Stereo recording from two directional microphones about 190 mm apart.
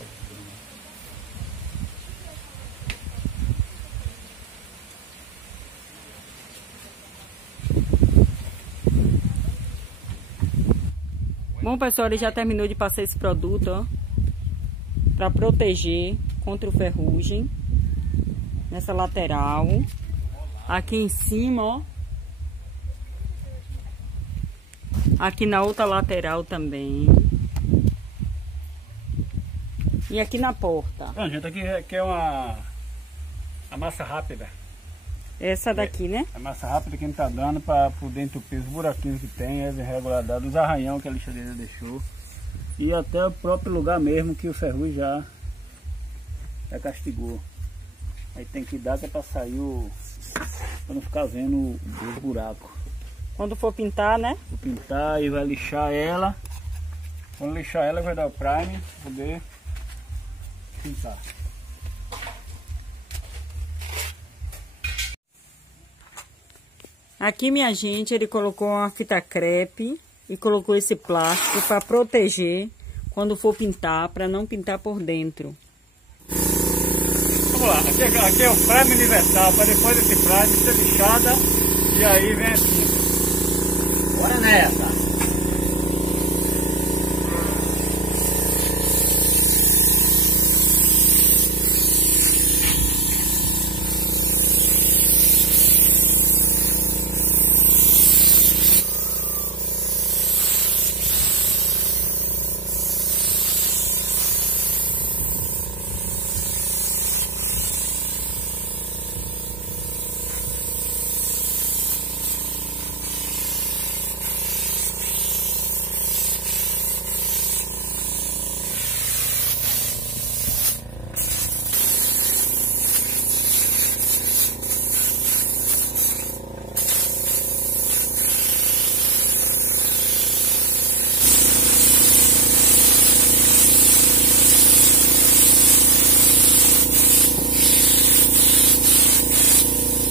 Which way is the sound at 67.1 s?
25° left (ahead or behind).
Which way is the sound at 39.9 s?
5° right (ahead or behind).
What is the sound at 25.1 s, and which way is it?
Speech, 10° right (ahead or behind).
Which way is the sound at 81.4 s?
10° left (ahead or behind).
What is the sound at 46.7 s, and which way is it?
Speech, 10° right (ahead or behind).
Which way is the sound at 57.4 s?
Centre (ahead or behind).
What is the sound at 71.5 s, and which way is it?
Speech, 10° left (ahead or behind).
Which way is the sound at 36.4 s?
5° right (ahead or behind).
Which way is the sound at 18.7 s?
15° right (ahead or behind).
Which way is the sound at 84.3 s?
Centre (ahead or behind).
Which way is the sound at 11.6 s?
5° right (ahead or behind).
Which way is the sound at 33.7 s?
5° right (ahead or behind).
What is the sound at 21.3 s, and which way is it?
Speech, 35° right (ahead or behind).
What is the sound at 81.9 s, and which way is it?
Speech, 5° left (ahead or behind).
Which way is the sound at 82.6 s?
25° left (ahead or behind).